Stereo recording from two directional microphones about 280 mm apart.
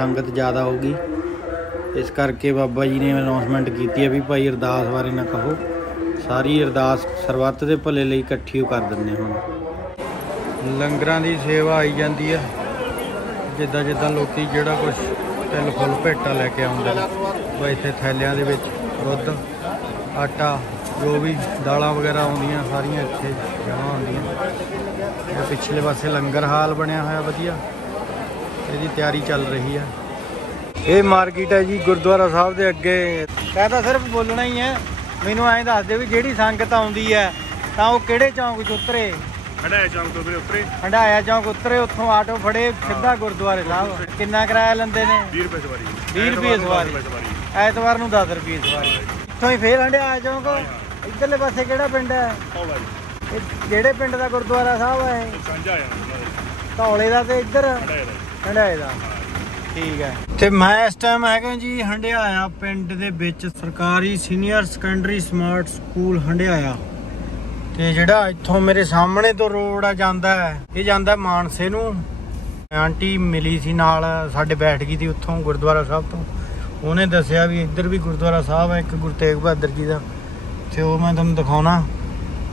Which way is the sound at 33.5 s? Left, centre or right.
Centre.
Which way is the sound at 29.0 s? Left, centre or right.
Centre.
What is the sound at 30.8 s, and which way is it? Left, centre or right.
A man's voice, centre.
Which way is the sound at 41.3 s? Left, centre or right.
Centre.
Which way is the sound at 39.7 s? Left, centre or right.
Left.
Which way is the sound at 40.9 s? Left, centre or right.
Centre.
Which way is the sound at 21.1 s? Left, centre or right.
Centre.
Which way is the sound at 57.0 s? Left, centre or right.
Centre.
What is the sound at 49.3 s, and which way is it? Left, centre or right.
Speech, centre.